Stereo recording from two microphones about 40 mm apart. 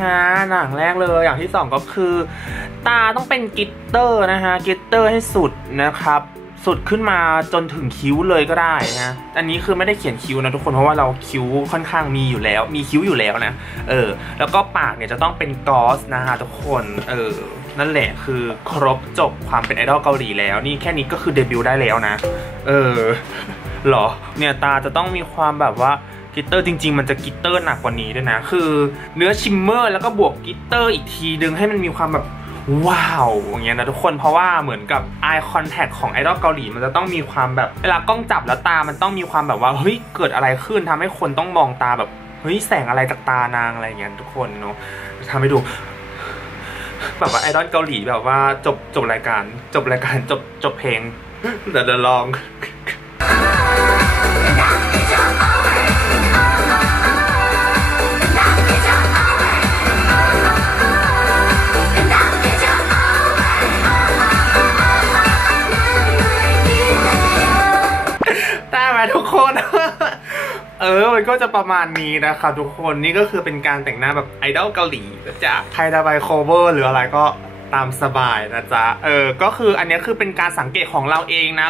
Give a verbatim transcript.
อ่าหนังแรกเลยอย่างที่สองก็คือตาต้องเป็นกลิตเตอร์นะฮะกลิตเตอร์ให้สุดนะครับสุดขึ้นมาจนถึงคิ้วเลยก็ได้นะอันนี้คือไม่ได้เขียนคิ้วนะทุกคนเพราะว่าเราคิ้วค่อนข้างมีอยู่แล้วมีคิ้วอยู่แล้วนะเออแล้วก็ปากเนี่ยจะต้องเป็นกอสนะฮะทุกคนเออนั่นแหละคือครบจบความเป็นไอดอลเกาหลีแล้วนี่แค่นี้ก็คือเดบิวต์ได้แล้วนะเออหรอเนี่ยตาจะต้องมีความแบบว่ากลิตเตอร์จริงๆมันจะกลิตเตอร์หนักกว่านี้ด้วยนะคือเนื้อชิมเมอร์แล้วก็บวกกลิตเตอร์อีกทีนึงให้มันมีความแบบว้าวอย่างเงี้ยนะทุกคนเพราะว่าเหมือนกับ eye contact ของไอดอลเกาหลีมันจะต้องมีความแบบเวลากล้องจับแล้วตามันต้องมีความแบบว่าเฮ้ยเกิดอะไรขึ้นทำให้คนต้องมองตาแบบเฮ้ยแสงอะไรจากตานางอะไรเงี้ยทุกคนเนาะทำให้ดูแบบว่าไอดอลเกาหลีแบบว่าจบจบรายการจบรายการจบจบเพลงเดี๋ยวเดี๋ยวลองทุกคนเออมันก็จะประมาณนี้นะคะทุกคนนี่ก็คือเป็นการแต่งหน้าแบบไอดอลเกาหลีนะจ๊ะใครจะไปโคเวอร์หรืออะไรก็ตามสบายนะจ๊ะเออก็คืออันนี้คือเป็นการสังเกตของเราเองนะ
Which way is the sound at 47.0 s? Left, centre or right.
Centre.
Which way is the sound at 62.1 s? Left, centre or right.
Centre.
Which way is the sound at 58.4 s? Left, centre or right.
Centre.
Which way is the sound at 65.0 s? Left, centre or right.
Centre.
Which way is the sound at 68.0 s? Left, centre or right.
Centre.